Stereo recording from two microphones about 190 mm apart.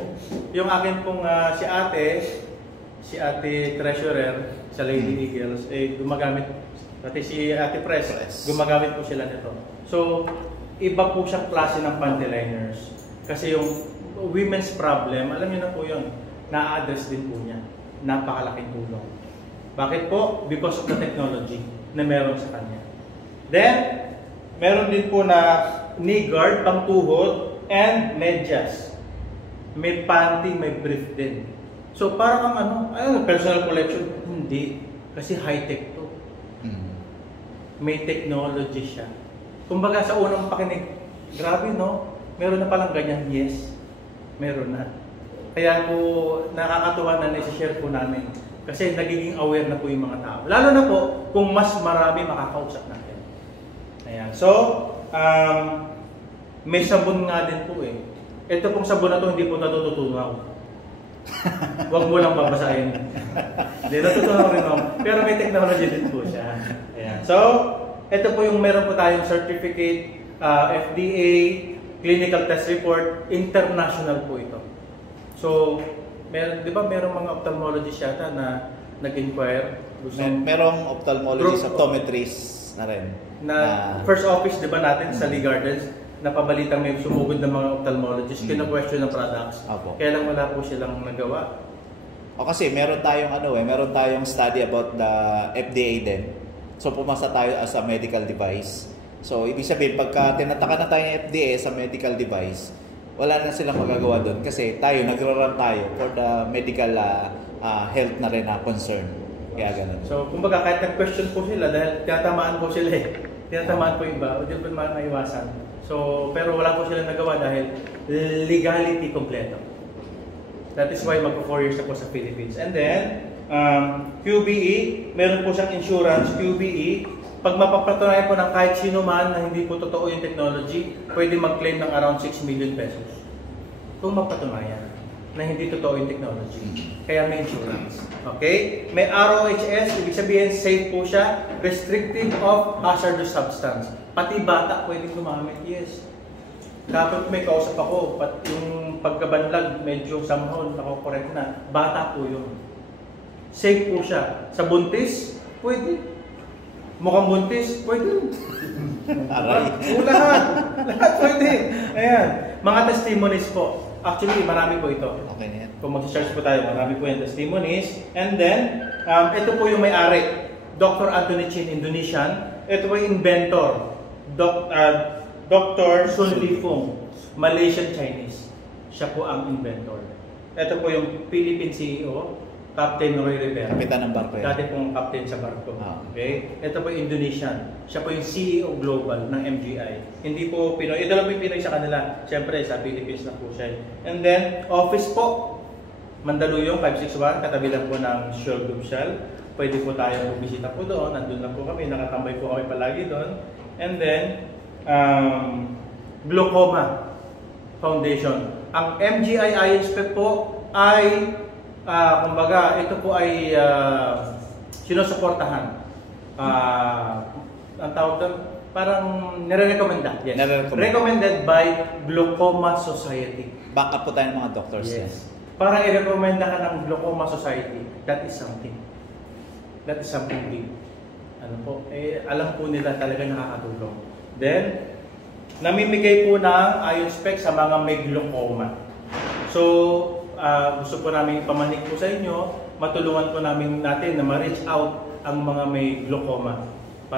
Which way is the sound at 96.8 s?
40° right (ahead or behind).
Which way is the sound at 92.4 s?
45° right (ahead or behind).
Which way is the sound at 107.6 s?
45° right (ahead or behind).